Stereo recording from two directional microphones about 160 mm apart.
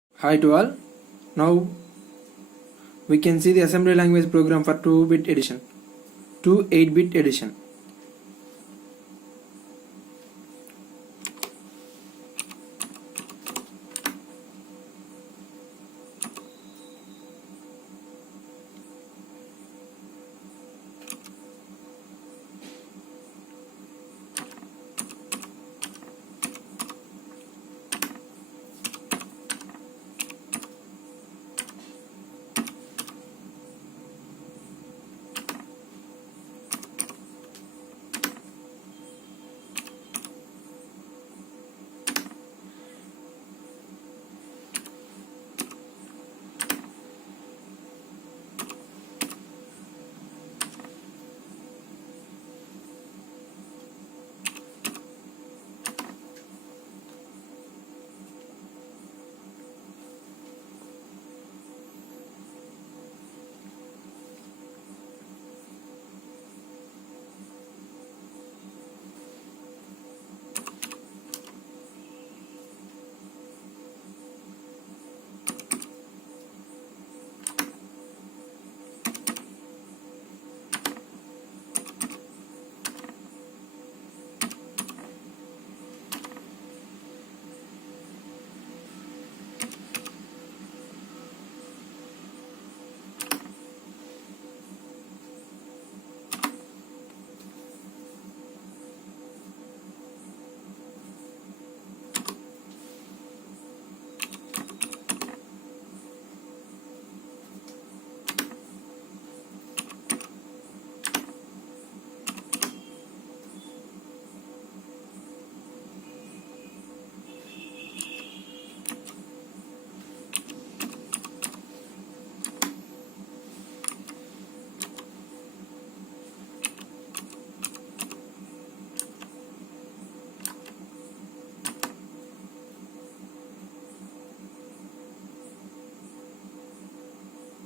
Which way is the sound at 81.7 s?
20° right (ahead or behind).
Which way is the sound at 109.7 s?
20° right (ahead or behind).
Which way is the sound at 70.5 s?
10° right (ahead or behind).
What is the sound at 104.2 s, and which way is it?
Typing, 10° right (ahead or behind).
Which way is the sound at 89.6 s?
20° right (ahead or behind).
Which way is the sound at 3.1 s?
Centre (ahead or behind).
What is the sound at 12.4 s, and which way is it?
Typing, 10° right (ahead or behind).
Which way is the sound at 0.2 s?
Centre (ahead or behind).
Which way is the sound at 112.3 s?
15° right (ahead or behind).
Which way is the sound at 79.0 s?
25° right (ahead or behind).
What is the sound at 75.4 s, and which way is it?
Typing, 20° right (ahead or behind).